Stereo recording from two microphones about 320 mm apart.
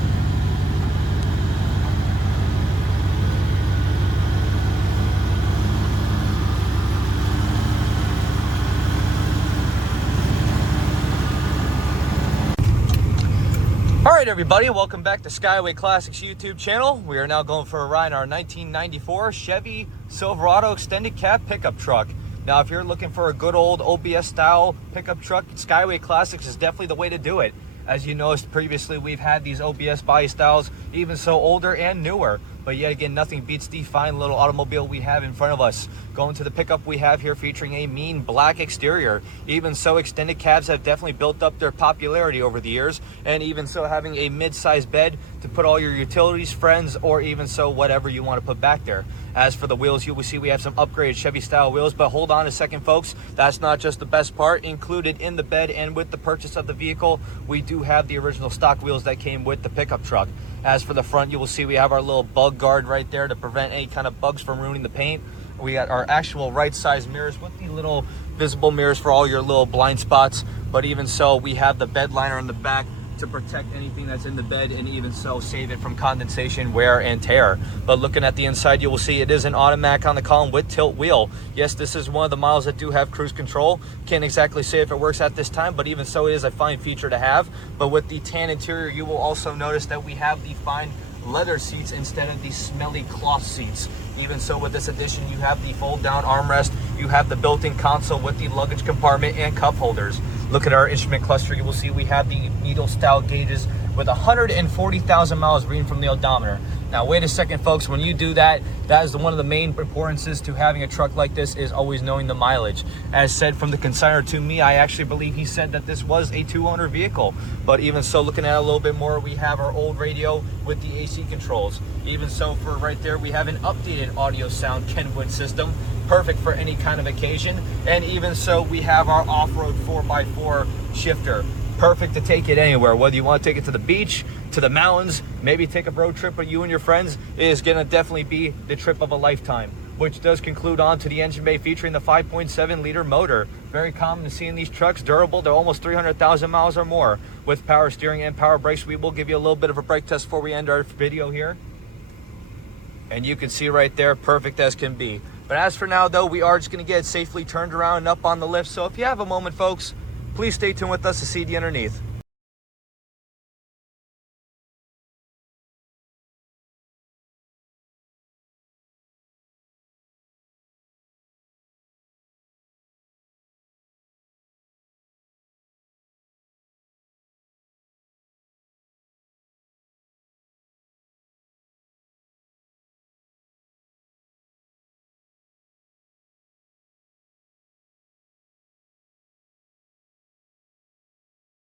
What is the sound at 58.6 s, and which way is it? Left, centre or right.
Speech, right.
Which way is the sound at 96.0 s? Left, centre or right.
Centre.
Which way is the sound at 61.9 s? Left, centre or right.
Right.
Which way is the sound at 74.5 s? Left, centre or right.
Centre.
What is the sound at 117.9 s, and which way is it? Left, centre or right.
Speech, centre.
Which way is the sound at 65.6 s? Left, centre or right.
Centre.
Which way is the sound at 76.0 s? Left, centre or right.
Centre.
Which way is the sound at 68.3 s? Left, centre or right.
Centre.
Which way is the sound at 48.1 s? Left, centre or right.
Right.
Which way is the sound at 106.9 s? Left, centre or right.
Centre.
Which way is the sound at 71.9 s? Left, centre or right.
Centre.